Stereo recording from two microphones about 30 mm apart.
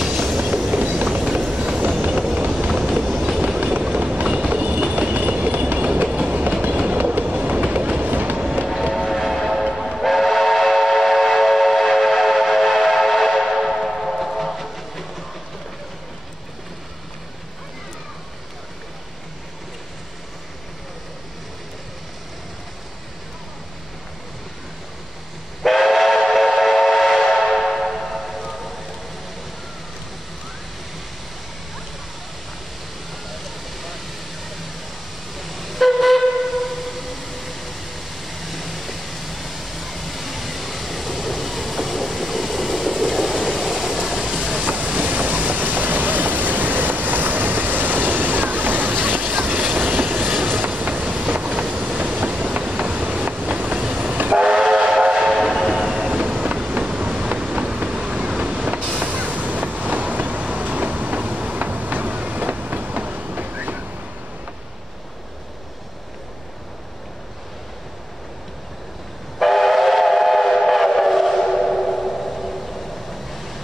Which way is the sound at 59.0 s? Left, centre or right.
Right.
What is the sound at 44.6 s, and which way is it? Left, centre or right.
Train, right.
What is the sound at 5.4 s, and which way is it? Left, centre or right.
Train, right.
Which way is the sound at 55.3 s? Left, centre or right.
Centre.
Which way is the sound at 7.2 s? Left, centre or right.
Right.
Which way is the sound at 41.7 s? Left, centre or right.
Centre.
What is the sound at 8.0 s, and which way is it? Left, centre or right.
Train, right.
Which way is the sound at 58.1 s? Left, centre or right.
Right.